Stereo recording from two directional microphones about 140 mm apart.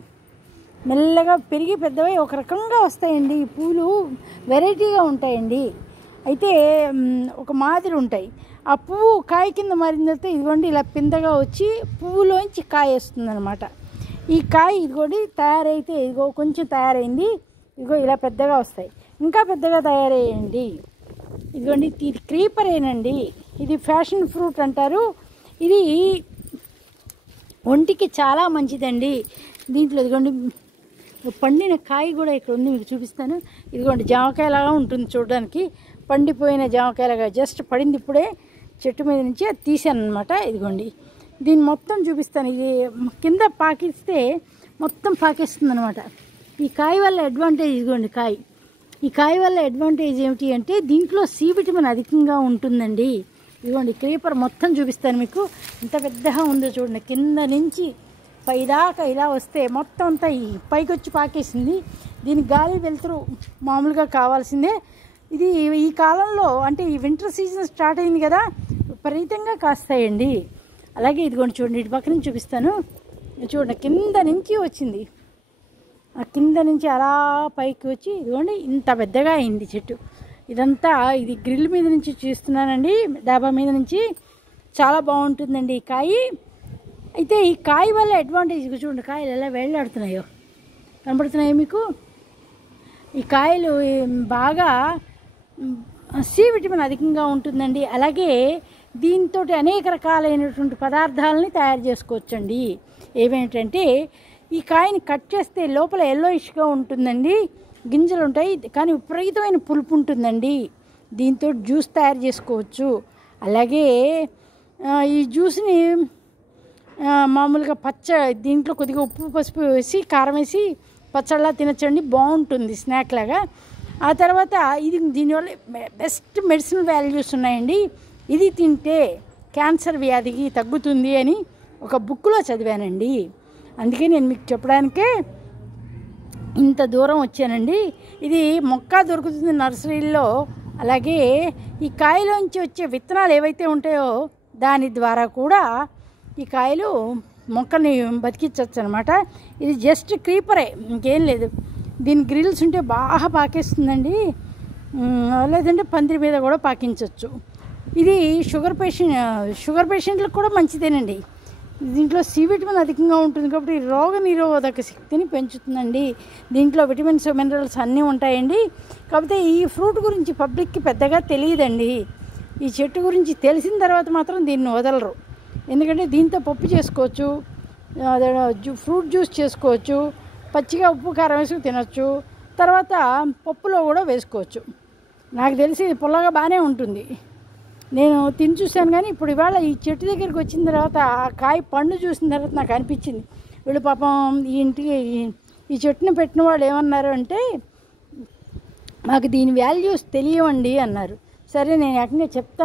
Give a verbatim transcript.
మెల్లగా పెరిగి పెద్దవై ఒక రకంగా వస్తాయండి. ఈ పూలు వెరైటీగా ఉంటాయండి. అయితే ఒక మాదిరి ఉంటాయి. ఆ పువ్వు కాయ కింద మారిన తర్వాత ఇదిగోండి ఇలా పిందగా వచ్చి పువ్వులోంచి కాయ వస్తుంది అనమాట. ఈ కాయ ఇదిగోండి తయారైతే ఇదిగో కొంచెం తయారైంది. ఇదిగో ఇలా పెద్దగా వస్తాయి. ఇంకా పెద్దగా తయారయ్యండి. ఇదిగోండి ఇది క్రీపరేనండి. ఇది ఫ్యాషన్ ఫ్రూట్ అంటారు. ఇది ఒంటికి చాలా మంచిదండి. దీంట్లో ఇదిగోండి పండిన కాయ కూడా ఇక్కడ ఉంది, మీకు చూపిస్తాను. ఇదిగోండి జామకాయలాగా ఉంటుంది చూడడానికి. పండిపోయిన జామకాయలాగా జస్ట్ పడింది ఇప్పుడే చెట్టు మీద నుంచి, అది తీసాను అనమాట. ఇదిగోండి దీన్ని మొత్తం చూపిస్తాను. ఇది కింద పాకిస్తే మొత్తం పాకేస్తుంది అనమాట. ఈ కాయ వల్ల అడ్వాంటేజ్ ఇదిగోండి కాయ. ఈ కాయ వల్ల అడ్వాంటేజ్ ఏమిటి అంటే దీంట్లో సి విటమిన్ అధికంగా ఉంటుందండి. ఇదిగోండి క్రీపర్ మొత్తం చూపిస్తాను మీకు. ఎంత పెద్దగా ఉందో చూడండి. కింద నుంచి పైదాకా ఇలా వస్తే మొత్తం అంతా ఈ పైకి వచ్చి పాకేసింది. దీనికి గాలి వెలుతురు మామూలుగా కావాల్సిందే. ఇది ఈ కాలంలో అంటే ఈ వింటర్ సీజన్ స్టార్ట్ అయింది కదా, విపరీతంగా కాస్తాయండి. అలాగే ఇదిగోండి చూడండి, ఇటు పక్క నుంచి చూపిస్తాను చూడండి. కింద నుంచి వచ్చింది, ఆ కింద నుంచి అలా పైకి వచ్చి ఇదిగోండి ఇంత పెద్దగా అయింది చెట్టు. ఇదంతా ఇది గ్రిల్ మీద నుంచి చూస్తున్నానండి, డాబా మీద నుంచి. చాలా బాగుంటుందండి ఈ కాయ. అయితే ఈ కాయ వల్ల అడ్వాంటేజ్ చూడండి, కాయలు ఎలా వేళ్ళాడుతున్నాయో కనపడుతున్నాయో మీకు. ఈ కాయలు బాగా సి విటమిన్ అధికంగా ఉంటుందండి. అలాగే దీంతో అనేక రకాలైనటువంటి పదార్థాలని తయారు చేసుకోవచ్చండి. ఏమేంటంటే ఈ కాయని కట్ చేస్తే లోపల ఎల్లోయిష్గా ఉంటుందండి, గింజలు ఉంటాయి, కానీ విపరీతమైన పులుపు ఉంటుందండి. దీంతో జ్యూస్ తయారు చేసుకోవచ్చు. అలాగే ఈ జ్యూస్ని మామూలుగా పచ్చ దీంట్లో కొద్దిగా ఉప్పు పసుపు వేసి కారం వేసి పచ్చళ్ళలా తినచ్చండి, బాగుంటుంది స్నాక్ లాగా. ఆ తర్వాత ఇది దీనివల్ల బెస్ట్ మెడిసిన్ వాల్యూస్ ఉన్నాయండి. ఇది తింటే క్యాన్సర్ వ్యాధికి తగ్గుతుంది అని ఒక బుక్లో చదివానండి. అందుకే నేను మీకు చెప్పడానికే ఇంత దూరం వచ్చానండి. ఇది మొక్క దొరుకుతుంది నర్సరీల్లో. అలాగే ఈ కాయలోంచి వచ్చే విత్తనాలు ఏవైతే ఉంటాయో దాని ద్వారా కూడా ఈ కాయలు మొక్కని బతికించవచ్చు అనమాట. ఇది జస్ట్ క్రీపరే, ఇంకేం లేదు. దీని గ్రిల్స్ ఉంటే బాగా పాకేస్తుందండి, లేదంటే పందిరి మీద కూడా పాకించవచ్చు. ఇది షుగర్ పేషెంట్ షుగర్ పేషెంట్లకు కూడా మంచిదేనండి. దీంట్లో సి విటమిన్ అధికంగా ఉంటుంది కాబట్టి రోగ నిరోధక శక్తిని పెంచుతుందండి. దీంట్లో విటమిన్స్ మినరల్స్ అన్నీ ఉంటాయండి. కాకపోతే ఈ ఫ్రూట్ గురించి పబ్లిక్కి పెద్దగా తెలియదండి. ఈ చెట్టు గురించి తెలిసిన తర్వాత మాత్రం దీన్ని వదలరు. ఎందుకంటే దీంతో పప్పు చేసుకోవచ్చు, ఫ్రూట్ జ్యూస్ చేసుకోవచ్చు, పచ్చిగా ఉప్పు కారం వేసుకు తినచ్చు, తర్వాత పప్పులో కూడా వేసుకోవచ్చు. నాకు తెలిసి ఇది పుల్లగా బాగానే ఉంటుంది. నేను తిని చూశాను, కానీ ఇప్పుడు ఇవాళ ఈ చెట్టు దగ్గరికి వచ్చిన తర్వాత ఆ కాయ పండు చూసిన తర్వాత నాకు అనిపించింది, వీళ్ళు పాపం ఈ ఇంటికి ఈ చెట్టుని పెట్టిన వాళ్ళు ఏమన్నారు అంటే మాకు దీని వాల్యూస్ తెలియవండి అన్నారు. సరే నేను ఏకంగా చెప్తాను.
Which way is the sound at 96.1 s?
5° left (ahead or behind).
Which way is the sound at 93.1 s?
5° left (ahead or behind).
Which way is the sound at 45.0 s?
25° right (ahead or behind).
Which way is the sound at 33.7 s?
5° left (ahead or behind).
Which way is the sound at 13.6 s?
5° right (ahead or behind).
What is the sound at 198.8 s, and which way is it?
Speech, centre (ahead or behind).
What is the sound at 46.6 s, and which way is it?
Speech, 10° right (ahead or behind).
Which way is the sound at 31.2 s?
55° right (ahead or behind).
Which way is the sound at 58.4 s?
15° right (ahead or behind).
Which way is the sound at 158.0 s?
5° right (ahead or behind).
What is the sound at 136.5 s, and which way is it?
A woman's voice, 10° right (ahead or behind).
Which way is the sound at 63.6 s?
25° right (ahead or behind).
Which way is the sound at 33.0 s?
25° right (ahead or behind).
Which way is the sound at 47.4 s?
Centre (ahead or behind).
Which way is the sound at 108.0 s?
5° left (ahead or behind).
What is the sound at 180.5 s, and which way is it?
Speech, 5° left (ahead or behind).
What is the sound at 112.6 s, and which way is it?
A woman's voice, 5° left (ahead or behind).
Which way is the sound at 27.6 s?
10° left (ahead or behind).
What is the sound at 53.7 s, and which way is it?
Speech, 25° right (ahead or behind).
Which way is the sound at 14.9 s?
5° left (ahead or behind).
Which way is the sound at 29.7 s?
30° right (ahead or behind).